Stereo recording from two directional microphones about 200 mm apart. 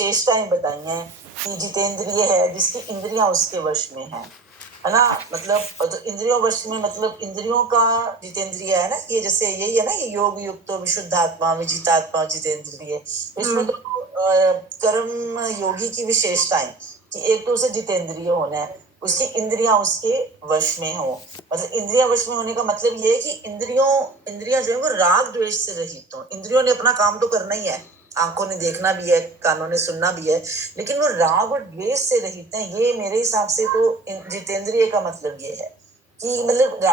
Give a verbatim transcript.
चेष्टाएं बताई हैं कि जितेंद्रिय है, जिसकी इंद्रियां उसके वश में है, है ना। मतलब तो इंद्रियों वश में मतलब इंद्रियों का जितेंद्रिय है ना, ये जैसे यही है ना, ये योग युक्तो विशुद्धात्मा विजितात्मा जितेंद्रिय। इसमें तो कर्म योगी की विशेषताएं कि एक तो उसे जितेंद्रिय होना है, उसकी इंद्रियां उसके वश में हो। मतलब इंद्रियां वश में होने का मतलब ये है कि इंद्रियों इंद्रियां जो है वो राग द्वेष से रहित हो। इंद्रियों ने अपना काम तो करना ही है, आंखों ने देखना भी है, कानों ने सुनना भी है, लेकिन वो राग और द्वेष से रहित है। ये मेरे हिसाब से तो जितेंद्रिय का मतलब ये है कि मतलब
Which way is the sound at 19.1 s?
15° right (ahead or behind).